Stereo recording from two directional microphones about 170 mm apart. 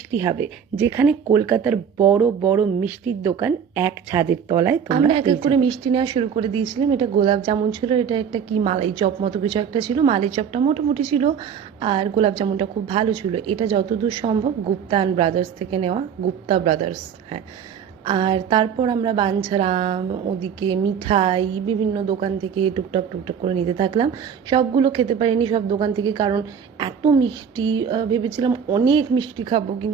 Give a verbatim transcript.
হবে, যেখানে কলকাতার বড় বড় মিষ্টির দোকান এক ছাদের তলায়। আমরা এক এক করে মিষ্টি নেওয়া শুরু করে দিয়েছিলাম। এটা গোলাপ জামুন ছিল, এটা একটা কি মালাই চপ মতো কিছু একটা ছিল। মালাই চপটা মোটামুটি ছিল আর গোলাপ জামুনটা খুব ভালো ছিল। এটা যতদূর সম্ভব গুপ্তা অ্যান্ড ব্রাদার্স থেকে নেওয়া, গুপ্তা ব্রাদার্স। হ্যাঁ, আর তারপর আমরা বাঞ্ছারাম, ওদিকে মিঠাই, বিভিন্ন দোকান থেকে টুকটাক টুকটাক করে নিতে থাকলাম। সবগুলো খেতে পারিনি সব দোকান থেকে, কারণ এত মিষ্টি ভেবেছিলাম অনেক মিষ্টি খাবো, কিন্তু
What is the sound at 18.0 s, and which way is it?
A woman's voice, 30° right (ahead or behind).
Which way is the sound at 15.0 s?
35° right (ahead or behind).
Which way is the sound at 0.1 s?
15° right (ahead or behind).